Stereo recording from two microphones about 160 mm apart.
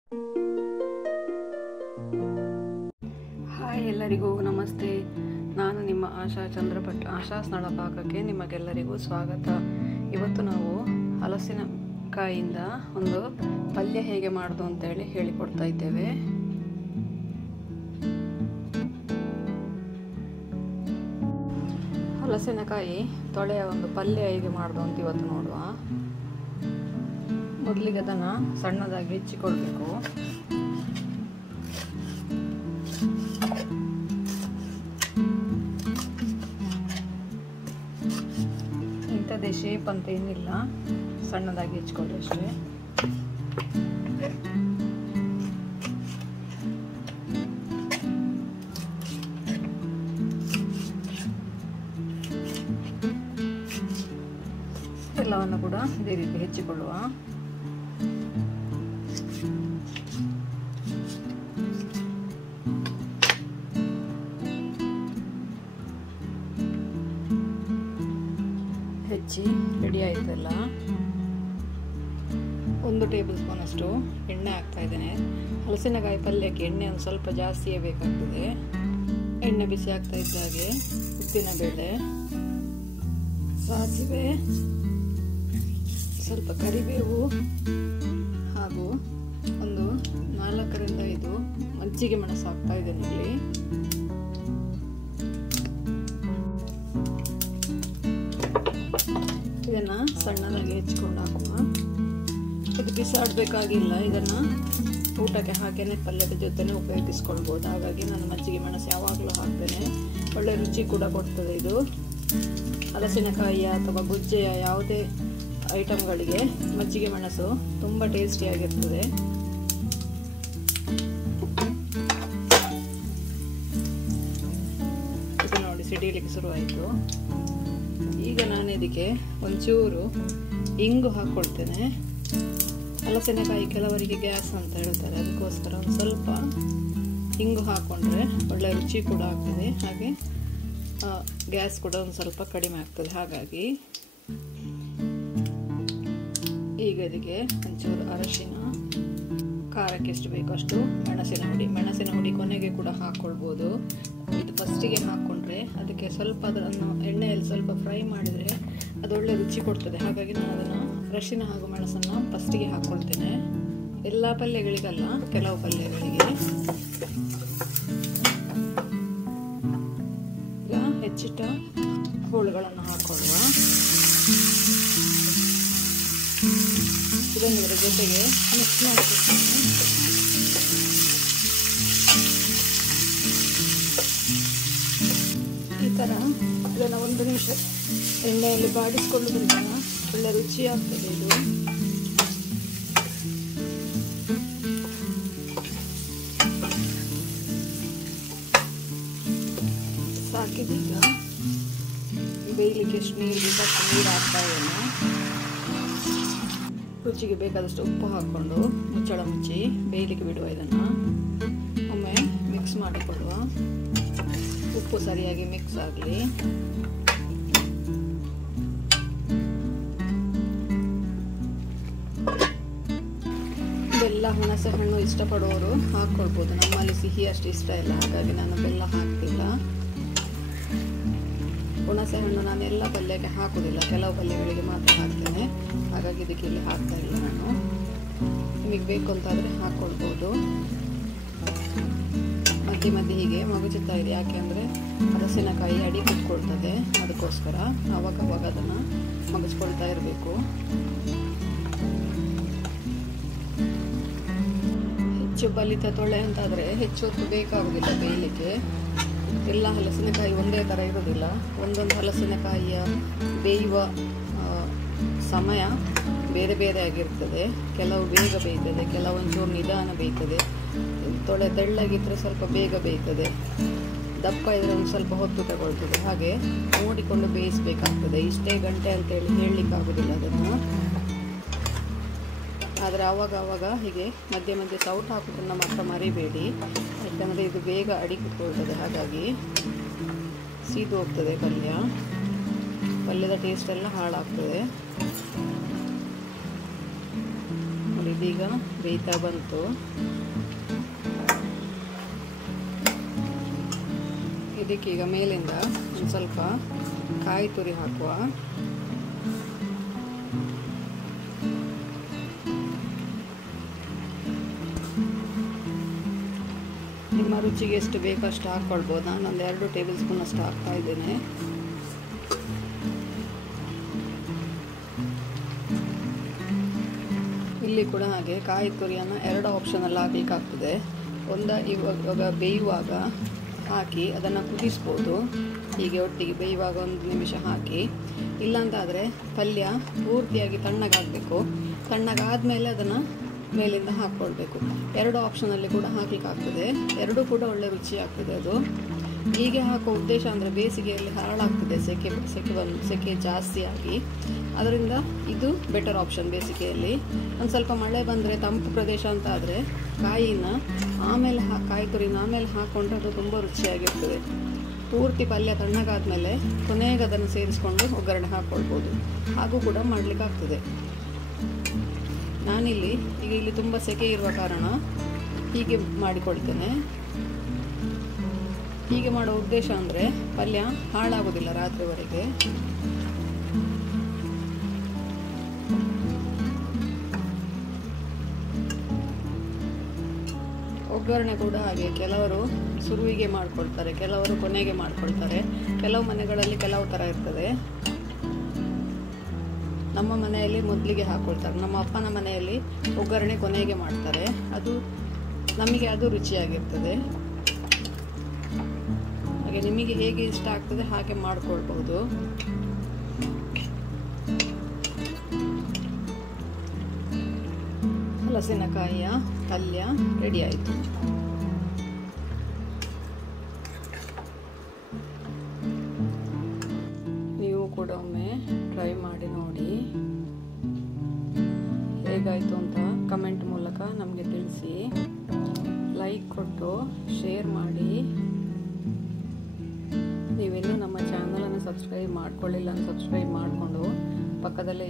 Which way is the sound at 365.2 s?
45° left (ahead or behind).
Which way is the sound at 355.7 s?
50° left (ahead or behind).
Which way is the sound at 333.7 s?
40° left (ahead or behind).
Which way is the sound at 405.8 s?
45° left (ahead or behind).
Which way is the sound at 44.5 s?
Centre (ahead or behind).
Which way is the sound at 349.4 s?
50° left (ahead or behind).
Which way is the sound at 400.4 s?
45° left (ahead or behind).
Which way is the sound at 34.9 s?
Centre (ahead or behind).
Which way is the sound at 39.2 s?
10° left (ahead or behind).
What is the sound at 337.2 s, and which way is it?
Speech, 45° left (ahead or behind).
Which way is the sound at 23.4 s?
10° right (ahead or behind).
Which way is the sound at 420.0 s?
Centre (ahead or behind).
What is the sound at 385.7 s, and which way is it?
Music, centre (ahead or behind).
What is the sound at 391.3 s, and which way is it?
Speech, 45° left (ahead or behind).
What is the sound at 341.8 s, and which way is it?
Speech, 45° left (ahead or behind).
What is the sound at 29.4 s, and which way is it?
Speech, centre (ahead or behind).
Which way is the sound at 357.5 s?
45° left (ahead or behind).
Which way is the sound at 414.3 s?
Centre (ahead or behind).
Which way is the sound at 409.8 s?
45° left (ahead or behind).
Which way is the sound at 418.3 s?
45° left (ahead or behind).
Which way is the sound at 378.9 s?
45° left (ahead or behind).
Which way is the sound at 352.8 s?
45° left (ahead or behind).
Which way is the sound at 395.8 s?
50° left (ahead or behind).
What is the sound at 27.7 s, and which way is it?
A woman's voice, 30° left (ahead or behind).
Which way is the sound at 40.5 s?
5° left (ahead or behind).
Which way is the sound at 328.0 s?
45° left (ahead or behind).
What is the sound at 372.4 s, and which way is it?
Speech, 50° left (ahead or behind).